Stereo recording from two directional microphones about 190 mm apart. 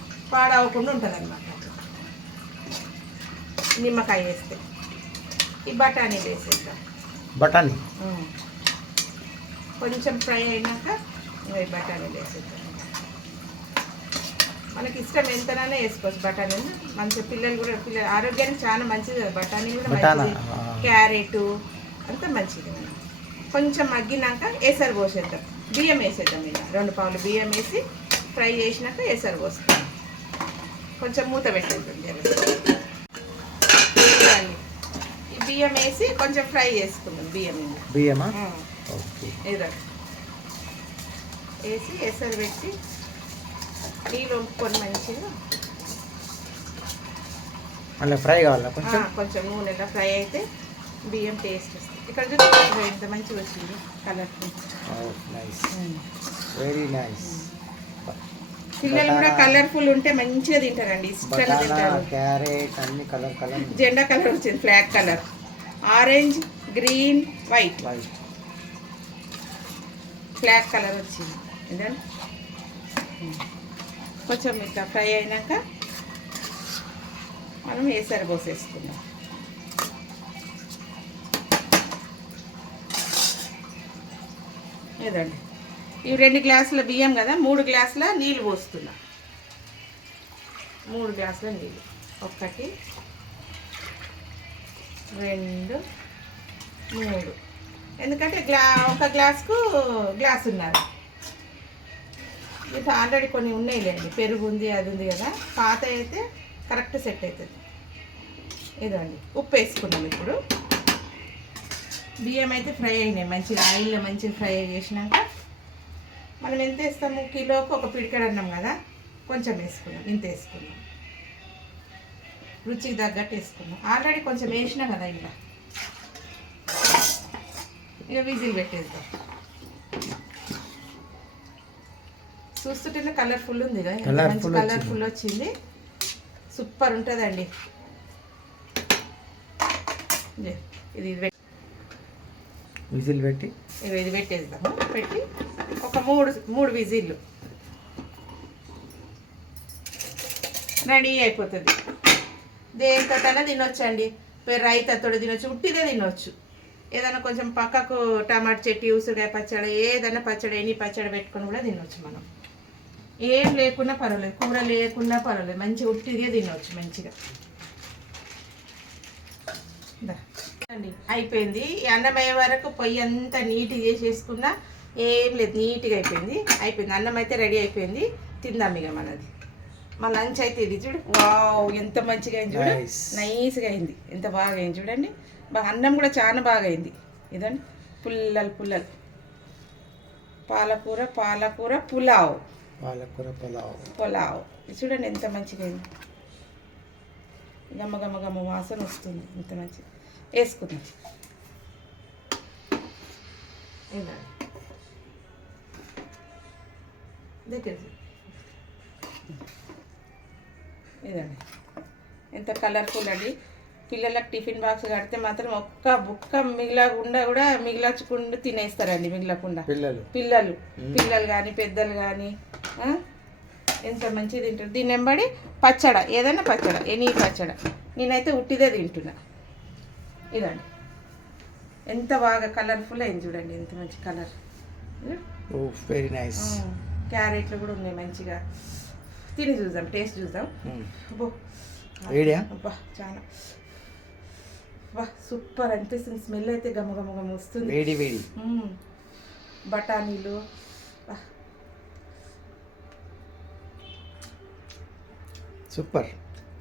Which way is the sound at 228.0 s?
15° left (ahead or behind).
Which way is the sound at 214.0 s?
25° left (ahead or behind).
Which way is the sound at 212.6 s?
30° left (ahead or behind).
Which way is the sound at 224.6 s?
25° left (ahead or behind).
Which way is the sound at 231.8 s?
10° left (ahead or behind).